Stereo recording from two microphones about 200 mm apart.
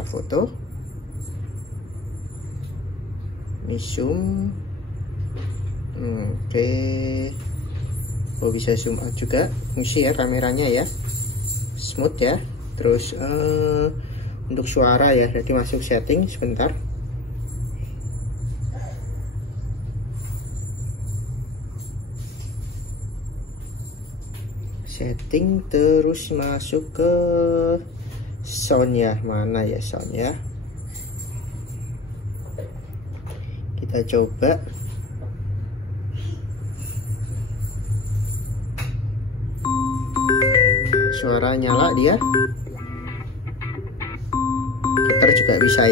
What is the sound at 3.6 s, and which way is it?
Speech, 25° left (ahead or behind).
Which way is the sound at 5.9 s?
25° left (ahead or behind).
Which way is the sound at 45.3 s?
25° left (ahead or behind).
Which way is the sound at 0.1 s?
35° left (ahead or behind).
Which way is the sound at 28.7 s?
35° left (ahead or behind).